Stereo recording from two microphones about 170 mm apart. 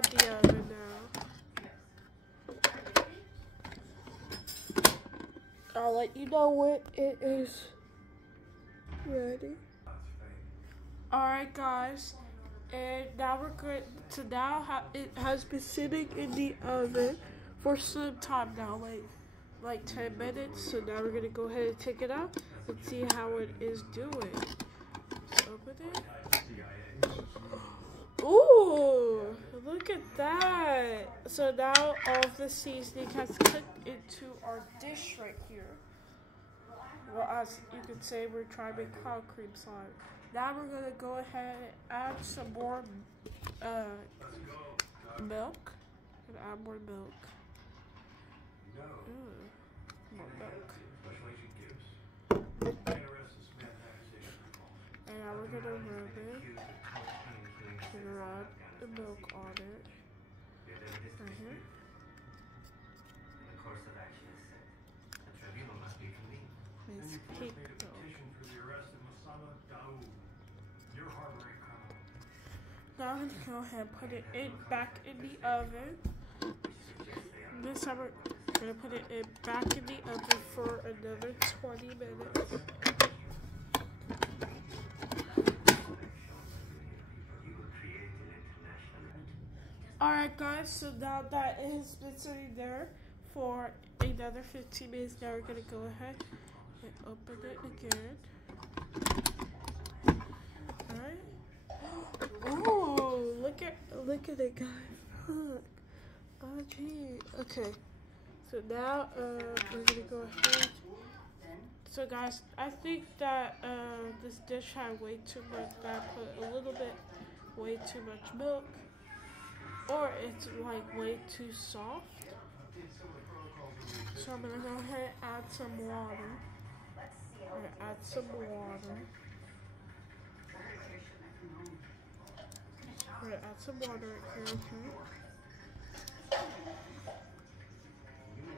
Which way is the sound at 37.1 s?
10° right (ahead or behind).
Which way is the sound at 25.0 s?
25° left (ahead or behind).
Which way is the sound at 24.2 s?
25° left (ahead or behind).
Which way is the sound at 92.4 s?
20° right (ahead or behind).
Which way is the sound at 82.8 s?
20° left (ahead or behind).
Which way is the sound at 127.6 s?
10° right (ahead or behind).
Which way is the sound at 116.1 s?
5° right (ahead or behind).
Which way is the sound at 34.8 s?
20° right (ahead or behind).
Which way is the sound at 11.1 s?
5° left (ahead or behind).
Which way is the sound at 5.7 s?
Centre (ahead or behind).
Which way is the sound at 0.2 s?
5° left (ahead or behind).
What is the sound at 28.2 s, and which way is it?
A woman's voice, 10° left (ahead or behind).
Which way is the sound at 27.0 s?
20° left (ahead or behind).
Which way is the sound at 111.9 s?
5° right (ahead or behind).